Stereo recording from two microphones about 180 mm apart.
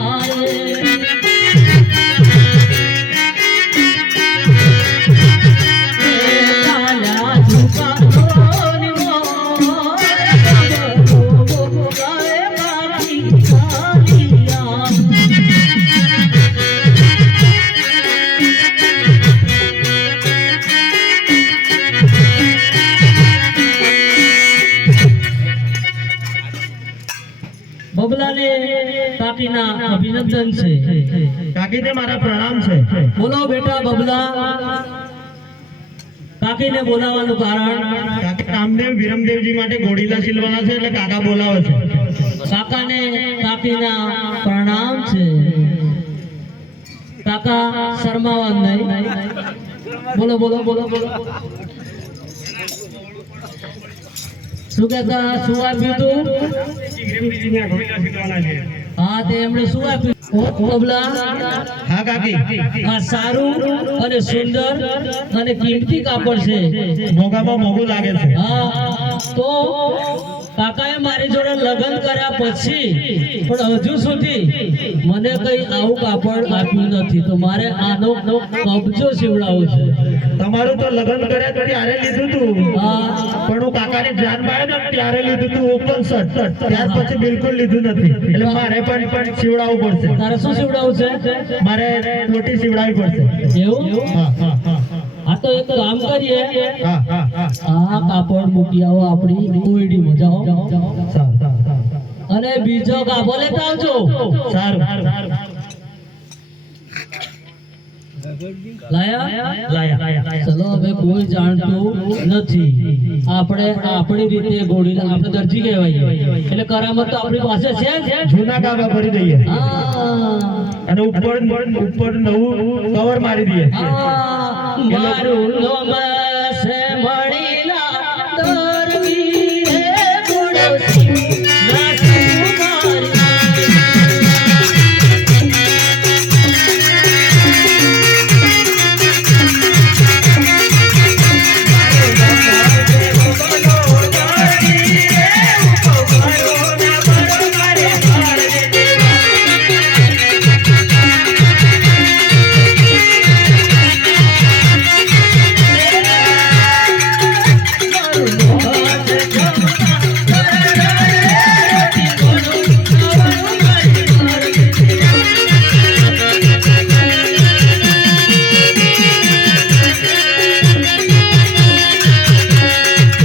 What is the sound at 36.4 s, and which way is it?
A man's voice, 20° left (ahead or behind).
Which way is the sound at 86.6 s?
30° left (ahead or behind).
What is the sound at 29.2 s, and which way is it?
A man's voice, 20° left (ahead or behind).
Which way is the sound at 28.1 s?
15° left (ahead or behind).